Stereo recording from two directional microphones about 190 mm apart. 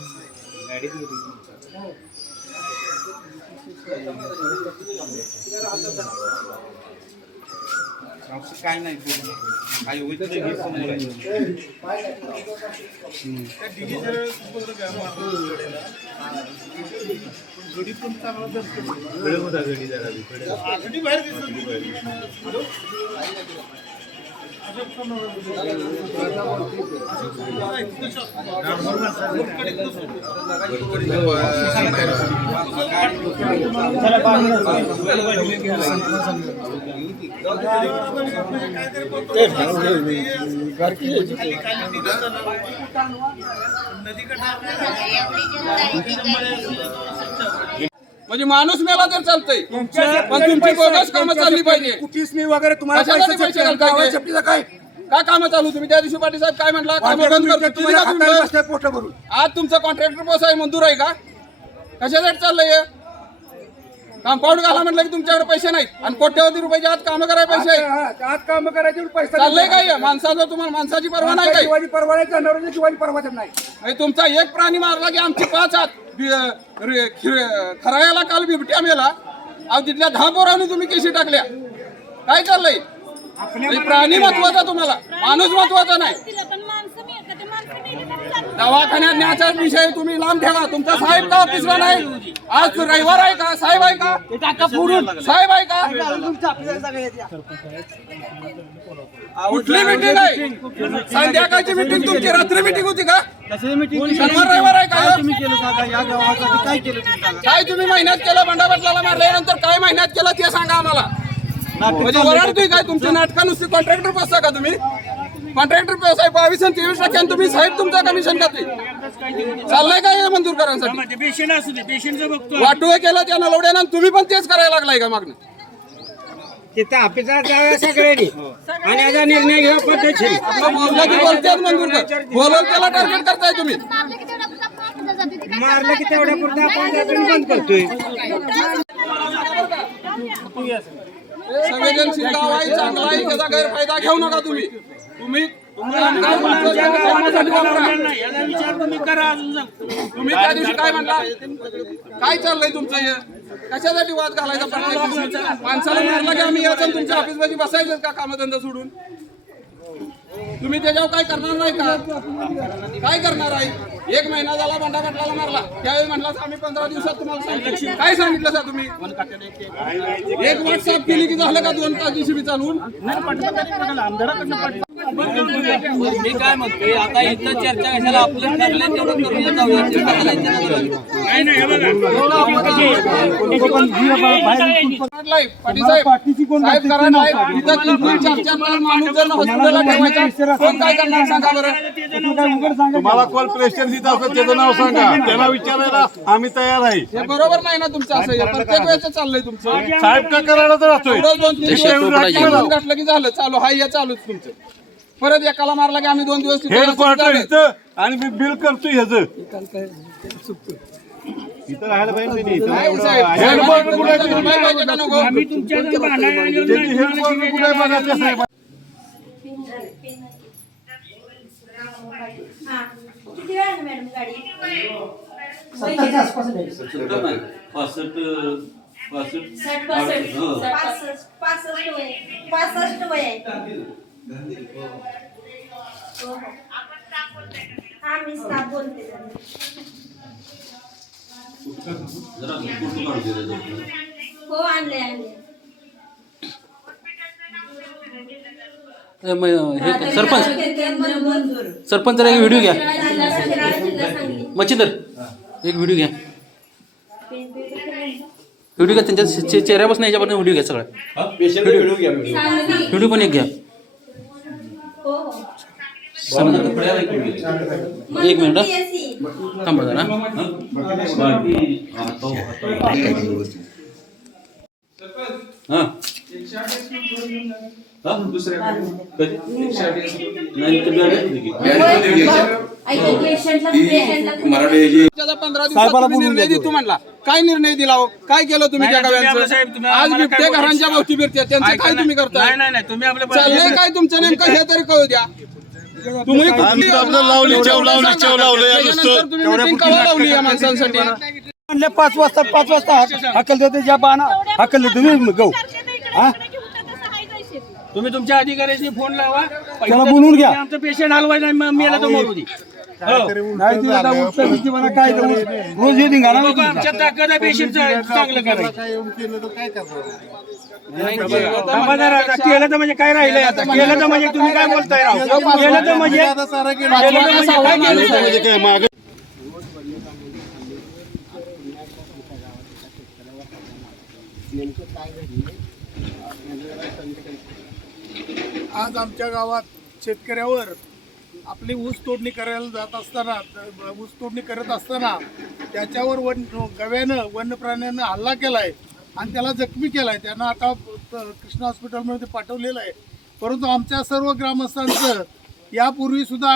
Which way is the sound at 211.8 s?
50° right (ahead or behind).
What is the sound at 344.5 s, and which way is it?
A man's voice, 5° right (ahead or behind).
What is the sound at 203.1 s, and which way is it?
A man's voice, 20° right (ahead or behind).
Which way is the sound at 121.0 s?
45° right (ahead or behind).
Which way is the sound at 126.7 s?
65° right (ahead or behind).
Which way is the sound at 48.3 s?
30° right (ahead or behind).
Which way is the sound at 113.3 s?
40° right (ahead or behind).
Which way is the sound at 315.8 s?
50° right (ahead or behind).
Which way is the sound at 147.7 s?
30° right (ahead or behind).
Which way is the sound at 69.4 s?
25° right (ahead or behind).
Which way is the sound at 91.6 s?
5° left (ahead or behind).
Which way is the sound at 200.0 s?
5° left (ahead or behind).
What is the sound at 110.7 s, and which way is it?
A man's voice, 15° right (ahead or behind).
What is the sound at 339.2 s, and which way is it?
Speech, centre (ahead or behind).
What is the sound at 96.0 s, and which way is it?
Speech, centre (ahead or behind).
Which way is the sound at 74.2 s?
25° right (ahead or behind).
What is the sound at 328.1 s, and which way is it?
Speech, 20° left (ahead or behind).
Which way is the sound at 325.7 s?
Centre (ahead or behind).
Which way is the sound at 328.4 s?
40° left (ahead or behind).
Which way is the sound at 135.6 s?
60° right (ahead or behind).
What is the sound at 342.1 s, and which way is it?
Speech, centre (ahead or behind).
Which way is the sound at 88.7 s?
5° left (ahead or behind).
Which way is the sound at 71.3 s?
25° right (ahead or behind).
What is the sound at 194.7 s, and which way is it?
A man's voice, centre (ahead or behind).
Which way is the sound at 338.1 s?
65° right (ahead or behind).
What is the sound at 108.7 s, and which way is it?
Speech, 25° right (ahead or behind).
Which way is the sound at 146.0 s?
20° right (ahead or behind).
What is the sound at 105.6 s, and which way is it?
A man's voice, 10° right (ahead or behind).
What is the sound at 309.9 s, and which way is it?
A man's voice, 45° left (ahead or behind).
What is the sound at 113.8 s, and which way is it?
Speech, 25° right (ahead or behind).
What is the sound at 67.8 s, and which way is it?
A man's voice, centre (ahead or behind).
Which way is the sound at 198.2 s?
45° right (ahead or behind).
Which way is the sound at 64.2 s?
25° right (ahead or behind).